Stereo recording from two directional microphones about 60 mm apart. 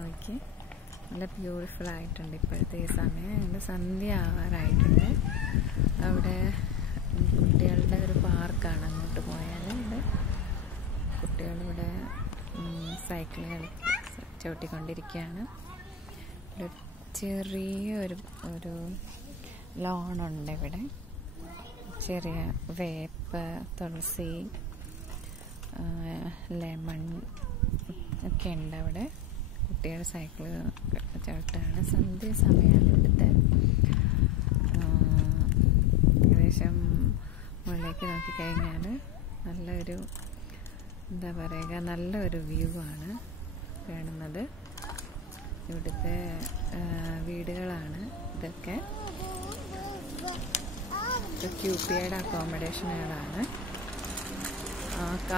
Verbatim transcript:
നോക്കി നല്ല ബ്യൂട്ടിഫുൾ ആയിട്ടുണ്ട് ഇപ്പോഴത്തെ ഈ സമയം. എൻ്റെ സന്ധ്യ ആവാറായിട്ടുണ്ട്. അവിടെ കുട്ടികളുടെ ഒരു പാർക്കാണ്. അങ്ങോട്ട് പോയാൽ ഇവിടെ കുട്ടികളിവിടെ സൈക്കിൾ കളിച്ച് ചവിട്ടിക്കൊണ്ടിരിക്കുകയാണ്. ഇവിടെ ചെറിയൊരു ഒരു ലോണുണ്ട്. ഇവിടെ ചെറിയ വേപ്പ്, തുളസി, ലെമൺ ഒക്കെ ഉണ്ട്. അവിടെ കുട്ടികൾ സൈക്കിൾ ചവിട്ടാണ്. സന്ധ്യ സമയമാണ് ഇവിടുത്തെ. ഏകദേശം മുകളിലേക്ക് നോക്കിക്കഴിഞ്ഞാൽ നല്ലൊരു എന്താ പറയുക നല്ലൊരു വ്യൂ ആണ് കാണുന്നത്. ഇവിടുത്തെ വീടുകളാണ് ഇതൊക്കെ. ക്യൂപിയുടെ അക്കോമഡേഷനുകളാണ്.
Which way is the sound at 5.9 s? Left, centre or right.
Centre.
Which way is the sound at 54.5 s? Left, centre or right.
Centre.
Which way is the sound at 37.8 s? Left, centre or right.
Centre.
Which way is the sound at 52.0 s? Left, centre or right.
Left.